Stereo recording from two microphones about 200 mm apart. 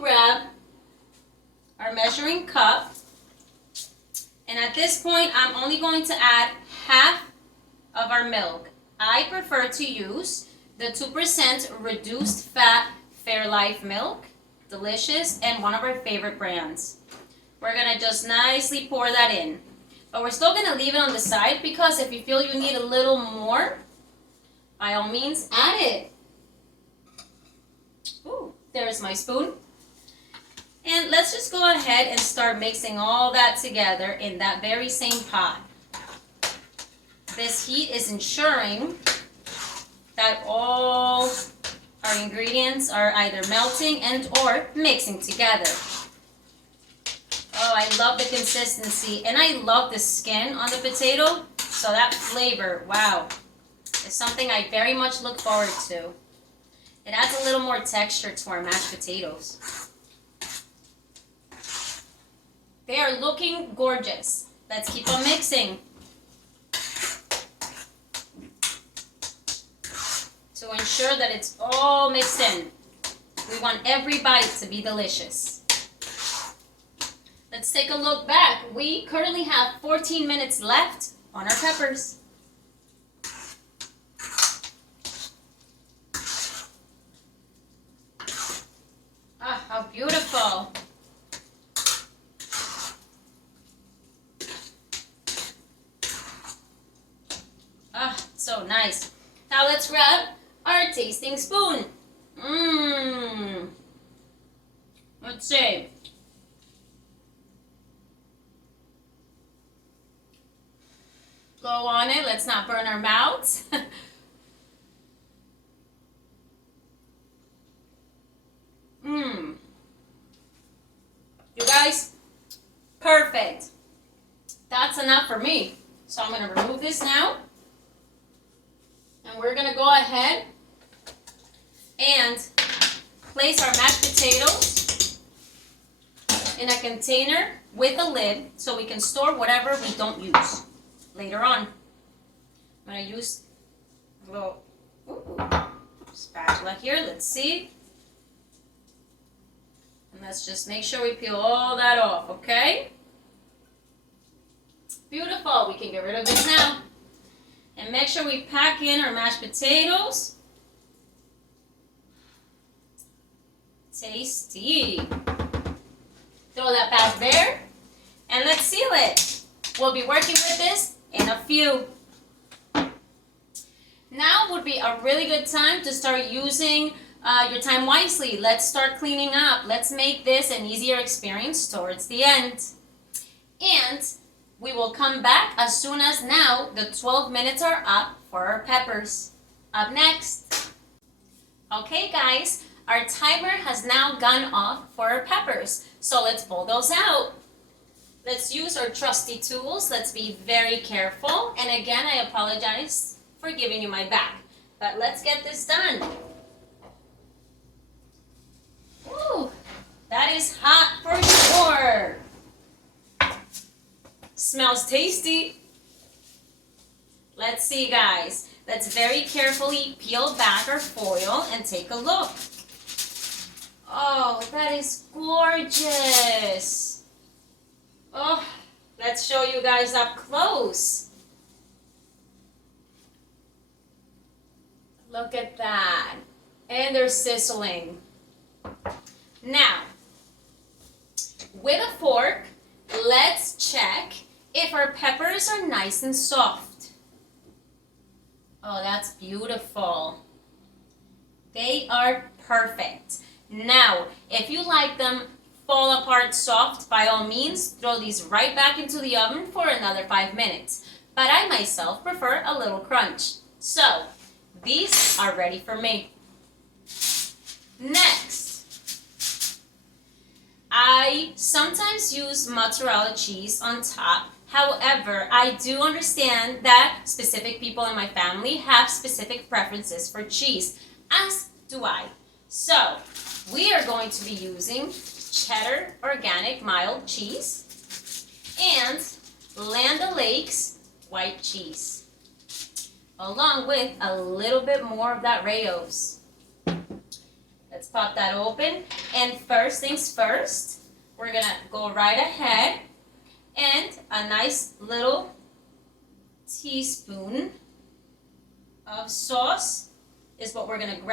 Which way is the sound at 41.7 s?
Centre (ahead or behind).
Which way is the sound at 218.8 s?
15° left (ahead or behind).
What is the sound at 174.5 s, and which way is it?
A woman's voice, centre (ahead or behind).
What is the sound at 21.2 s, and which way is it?
A woman's voice, 15° left (ahead or behind).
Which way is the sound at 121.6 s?
Centre (ahead or behind).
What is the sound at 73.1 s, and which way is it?
Speech, centre (ahead or behind).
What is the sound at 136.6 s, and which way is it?
A woman's voice, centre (ahead or behind).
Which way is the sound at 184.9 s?
Centre (ahead or behind).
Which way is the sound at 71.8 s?
Centre (ahead or behind).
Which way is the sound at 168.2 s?
Centre (ahead or behind).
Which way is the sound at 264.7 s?
Centre (ahead or behind).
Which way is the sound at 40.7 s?
15° left (ahead or behind).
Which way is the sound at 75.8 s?
Centre (ahead or behind).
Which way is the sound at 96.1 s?
Centre (ahead or behind).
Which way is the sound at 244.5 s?
Centre (ahead or behind).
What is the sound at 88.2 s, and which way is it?
Bathtub, centre (ahead or behind).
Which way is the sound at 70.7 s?
Centre (ahead or behind).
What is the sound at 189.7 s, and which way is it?
A woman's voice, centre (ahead or behind).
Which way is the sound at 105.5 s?
Centre (ahead or behind).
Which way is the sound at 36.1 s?
Centre (ahead or behind).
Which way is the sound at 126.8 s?
15° left (ahead or behind).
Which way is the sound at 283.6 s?
Centre (ahead or behind).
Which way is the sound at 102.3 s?
Centre (ahead or behind).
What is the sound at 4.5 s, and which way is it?
A woman's voice, centre (ahead or behind).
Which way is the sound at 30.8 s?
Centre (ahead or behind).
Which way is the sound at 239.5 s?
Centre (ahead or behind).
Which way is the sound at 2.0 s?
Centre (ahead or behind).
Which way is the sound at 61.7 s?
Centre (ahead or behind).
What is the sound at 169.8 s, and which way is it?
A woman's voice, centre (ahead or behind).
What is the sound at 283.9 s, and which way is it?
A woman's voice, 15° left (ahead or behind).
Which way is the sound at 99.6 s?
Centre (ahead or behind).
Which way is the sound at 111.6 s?
Centre (ahead or behind).